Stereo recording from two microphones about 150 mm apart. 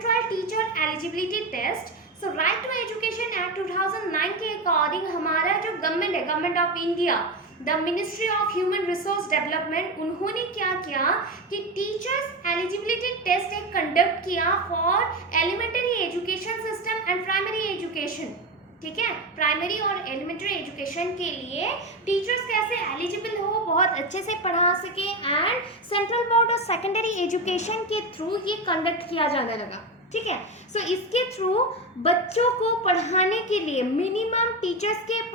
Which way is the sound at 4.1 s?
65° left (ahead or behind).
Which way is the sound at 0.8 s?
70° left (ahead or behind).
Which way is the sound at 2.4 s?
65° left (ahead or behind).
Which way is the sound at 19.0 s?
65° left (ahead or behind).